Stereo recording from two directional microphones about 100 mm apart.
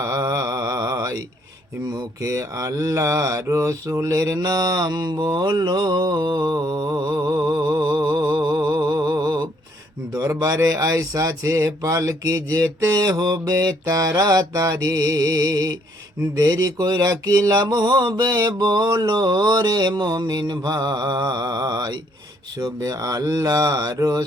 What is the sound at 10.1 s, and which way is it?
Speech, 35° right (ahead or behind).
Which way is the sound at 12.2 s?
35° right (ahead or behind).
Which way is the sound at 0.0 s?
35° right (ahead or behind).